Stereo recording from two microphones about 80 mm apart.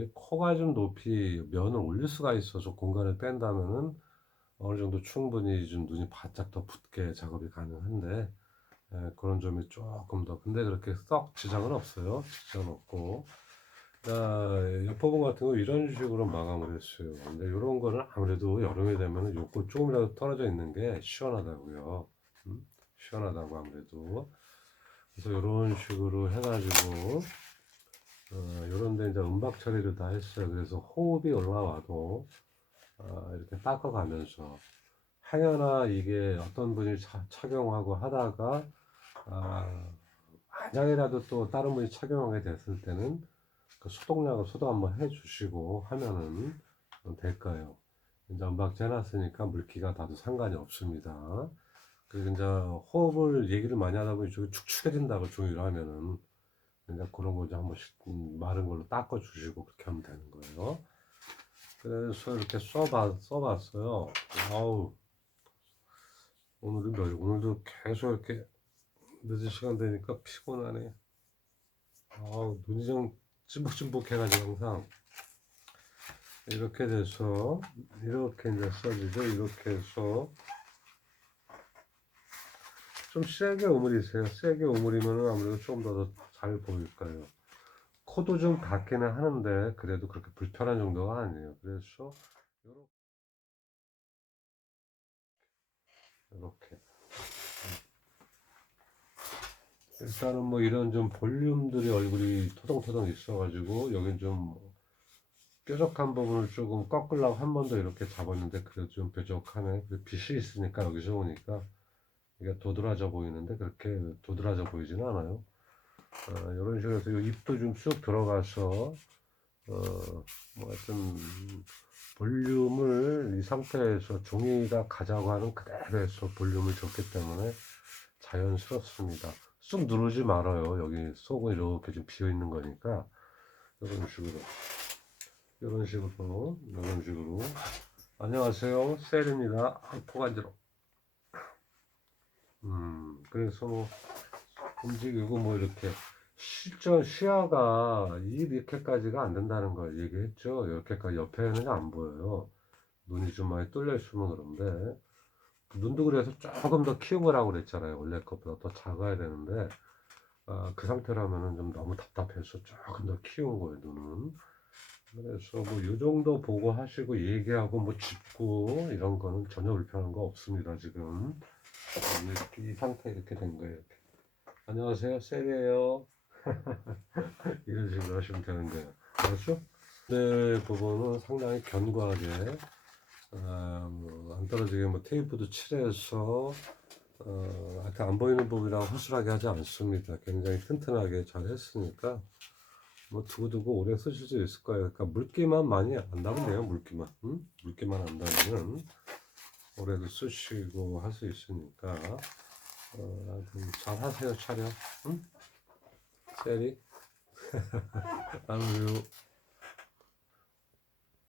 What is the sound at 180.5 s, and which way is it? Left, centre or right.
Speech, centre.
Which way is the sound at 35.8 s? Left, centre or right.
Centre.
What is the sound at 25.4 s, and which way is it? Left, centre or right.
Speech, left.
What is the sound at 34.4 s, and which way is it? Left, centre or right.
Speech, left.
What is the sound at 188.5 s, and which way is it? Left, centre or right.
Speech, left.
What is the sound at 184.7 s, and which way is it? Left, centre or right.
Speech, centre.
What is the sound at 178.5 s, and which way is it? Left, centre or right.
Speech, centre.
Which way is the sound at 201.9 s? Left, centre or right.
Right.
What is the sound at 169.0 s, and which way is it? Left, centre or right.
Speech, left.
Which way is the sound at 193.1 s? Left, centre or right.
Left.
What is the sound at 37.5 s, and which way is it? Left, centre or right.
Speech, left.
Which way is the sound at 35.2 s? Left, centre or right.
Left.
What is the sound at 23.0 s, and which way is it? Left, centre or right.
Speech, centre.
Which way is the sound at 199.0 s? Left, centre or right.
Centre.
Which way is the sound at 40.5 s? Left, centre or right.
Left.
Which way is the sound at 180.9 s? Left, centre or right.
Centre.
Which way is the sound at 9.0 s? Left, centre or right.
Centre.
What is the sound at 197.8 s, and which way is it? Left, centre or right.
Speech, centre.